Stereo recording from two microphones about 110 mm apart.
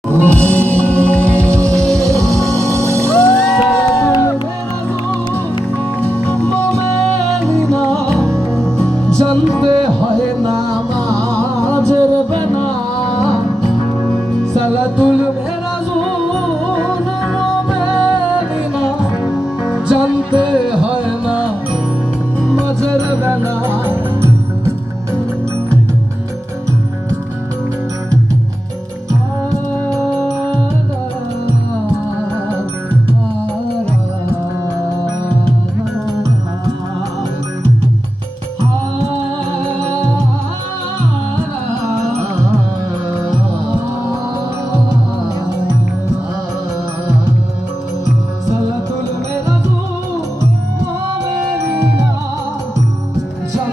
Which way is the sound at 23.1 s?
20° right (ahead or behind).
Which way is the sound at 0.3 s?
15° left (ahead or behind).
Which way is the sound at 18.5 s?
5° right (ahead or behind).